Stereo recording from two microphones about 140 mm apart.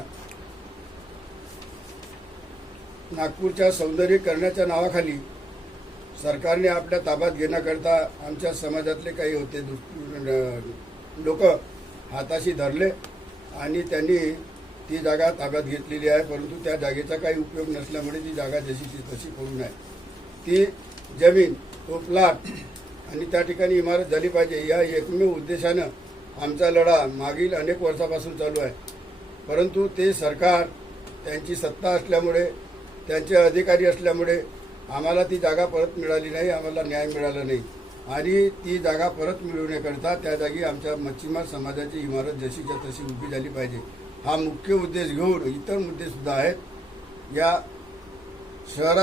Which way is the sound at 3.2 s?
5° right (ahead or behind).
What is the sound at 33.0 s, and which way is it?
A man's voice, 5° right (ahead or behind).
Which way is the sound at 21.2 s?
10° right (ahead or behind).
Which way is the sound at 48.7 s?
25° right (ahead or behind).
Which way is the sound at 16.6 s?
5° right (ahead or behind).